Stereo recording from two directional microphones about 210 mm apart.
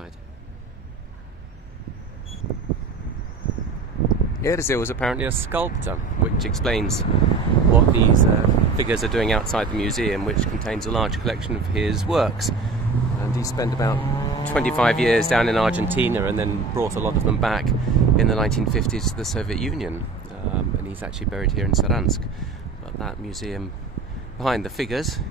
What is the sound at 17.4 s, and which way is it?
Speech, centre (ahead or behind).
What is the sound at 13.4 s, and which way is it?
Speech, 15° left (ahead or behind).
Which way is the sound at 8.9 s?
Centre (ahead or behind).